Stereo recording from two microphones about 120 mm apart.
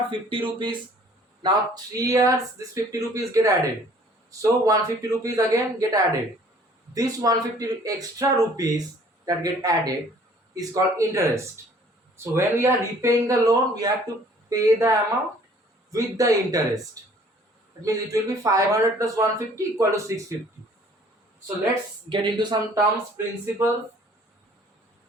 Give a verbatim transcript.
fifty rupees. Now three years this fifty rupees get added. So one hundred fifty rupees again get added. This one hundred fifty extra rupees that get added is called interest. So when we are repaying the loan, we have to pay the amount with the interest. That means it will be five hundred plus one hundred fifty equal to six hundred fifty. So let's get into some terms, principle.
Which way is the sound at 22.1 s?
40° right (ahead or behind).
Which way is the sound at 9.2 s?
30° right (ahead or behind).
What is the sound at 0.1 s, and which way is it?
Speech, 45° right (ahead or behind).